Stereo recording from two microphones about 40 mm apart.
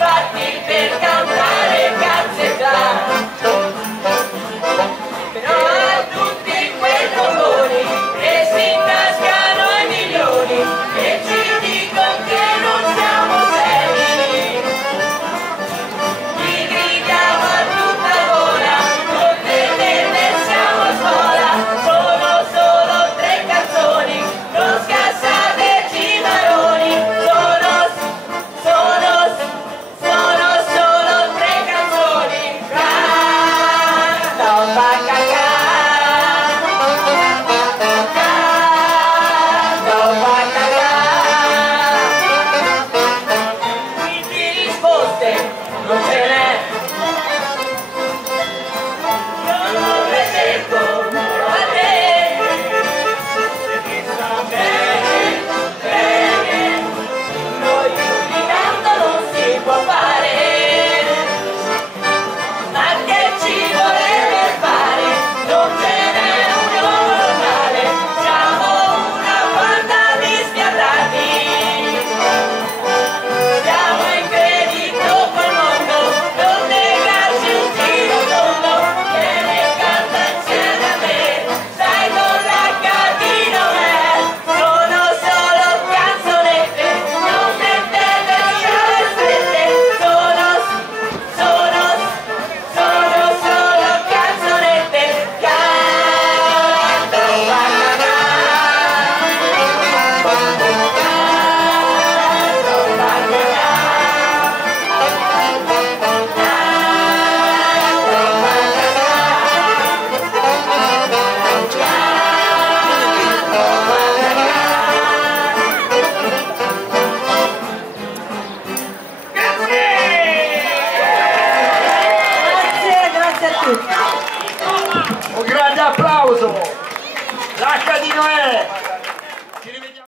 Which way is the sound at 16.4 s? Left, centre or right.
Centre.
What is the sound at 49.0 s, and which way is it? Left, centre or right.
Music, centre.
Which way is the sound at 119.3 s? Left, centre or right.
Centre.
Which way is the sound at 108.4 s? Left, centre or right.
Centre.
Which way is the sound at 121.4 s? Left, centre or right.
Centre.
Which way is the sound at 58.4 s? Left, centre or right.
Centre.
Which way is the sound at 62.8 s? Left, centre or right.
Centre.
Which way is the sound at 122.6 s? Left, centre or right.
Centre.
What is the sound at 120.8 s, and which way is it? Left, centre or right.
Crowd, right.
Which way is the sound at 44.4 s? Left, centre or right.
Centre.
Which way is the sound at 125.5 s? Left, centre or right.
Centre.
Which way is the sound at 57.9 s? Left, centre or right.
Right.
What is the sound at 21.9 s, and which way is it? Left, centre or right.
Music, centre.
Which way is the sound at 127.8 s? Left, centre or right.
Centre.